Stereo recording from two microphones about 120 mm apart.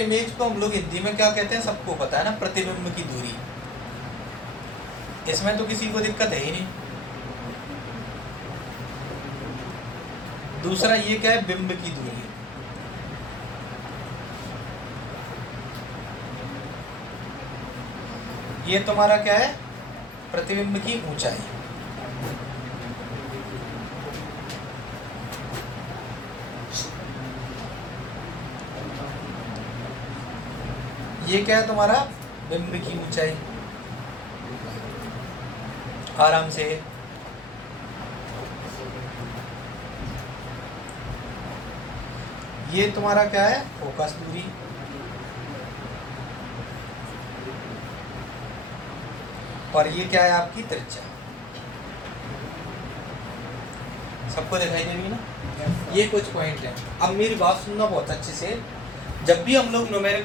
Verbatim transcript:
Image को हम लोग हिंदी में क्या कहते हैं सबको पता है ना, प्रतिबिंब की दूरी। इसमें तो किसी को दिक्कत है ही नहीं। दूसरा ये क्या है, बिंब की दूरी। ये तुम्हारा क्या है, प्रतिबिंब की ऊंचाई। ये क्या है तुम्हारा, बिंब की ऊंचाई। आराम से ये तुम्हारा क्या है, फोकस दूरी। और ये क्या है आपकी त्रिज्या। सबको दिखाई देगी ना। ये कुछ पॉइंट है। अब मेरी बात सुनना बहुत अच्छे से। जब भी हम लोग न्यूमेरिकल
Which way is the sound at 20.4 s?
20° left (ahead or behind).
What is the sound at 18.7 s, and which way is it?
A man's voice, 20° left (ahead or behind).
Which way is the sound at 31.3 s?
20° left (ahead or behind).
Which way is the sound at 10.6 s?
15° left (ahead or behind).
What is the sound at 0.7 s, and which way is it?
A man's voice, 20° left (ahead or behind).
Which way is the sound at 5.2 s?
15° left (ahead or behind).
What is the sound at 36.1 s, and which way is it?
Speech, 15° left (ahead or behind).